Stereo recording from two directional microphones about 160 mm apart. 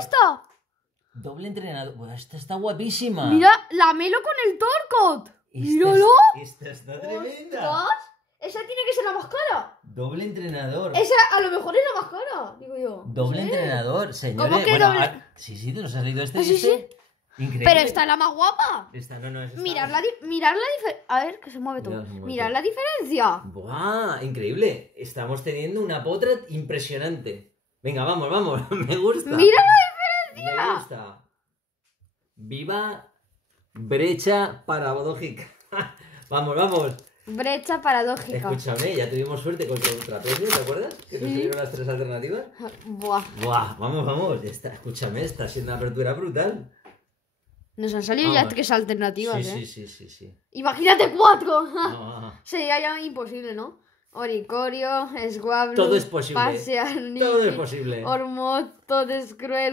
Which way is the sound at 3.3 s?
Centre (ahead or behind).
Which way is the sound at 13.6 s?
25° right (ahead or behind).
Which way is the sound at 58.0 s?
15° left (ahead or behind).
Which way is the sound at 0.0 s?
25° left (ahead or behind).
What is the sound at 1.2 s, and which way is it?
Speech, 40° right (ahead or behind).